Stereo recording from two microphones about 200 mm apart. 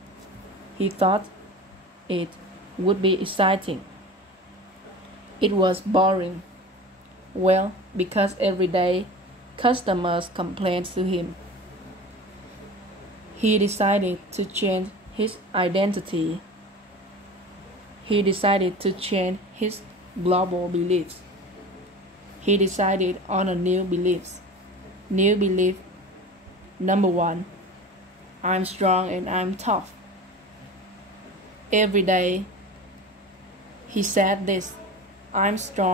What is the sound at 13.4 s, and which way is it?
Speech, 35° right (ahead or behind).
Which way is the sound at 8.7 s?
25° right (ahead or behind).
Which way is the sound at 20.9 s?
35° right (ahead or behind).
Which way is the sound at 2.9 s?
25° right (ahead or behind).